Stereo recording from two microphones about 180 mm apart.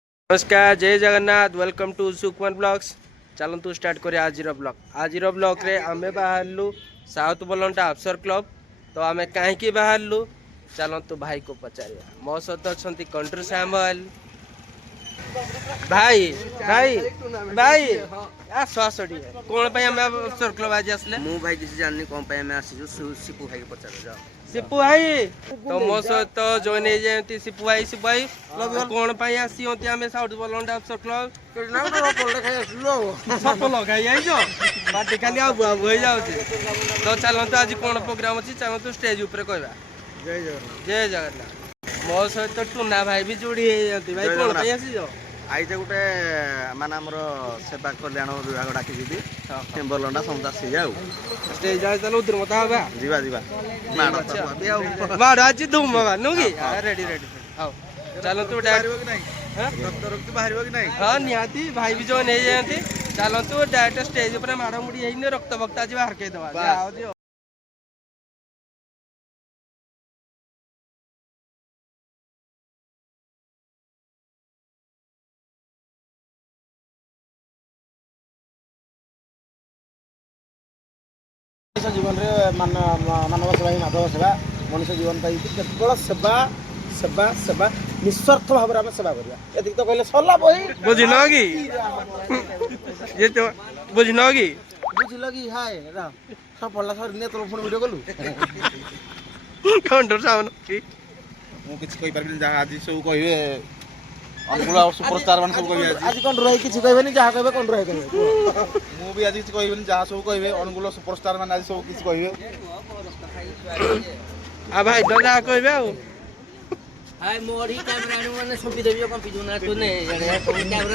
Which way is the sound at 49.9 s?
15° right (ahead or behind).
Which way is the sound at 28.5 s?
25° right (ahead or behind).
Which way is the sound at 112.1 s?
20° right (ahead or behind).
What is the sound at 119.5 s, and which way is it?
Speech, 5° right (ahead or behind).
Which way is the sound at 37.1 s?
Centre (ahead or behind).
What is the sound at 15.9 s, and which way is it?
Speech, centre (ahead or behind).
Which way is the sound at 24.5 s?
10° right (ahead or behind).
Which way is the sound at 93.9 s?
Centre (ahead or behind).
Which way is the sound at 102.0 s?
90° right.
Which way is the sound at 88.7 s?
25° right (ahead or behind).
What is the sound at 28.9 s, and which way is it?
Speech, centre (ahead or behind).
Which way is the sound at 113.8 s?
Centre (ahead or behind).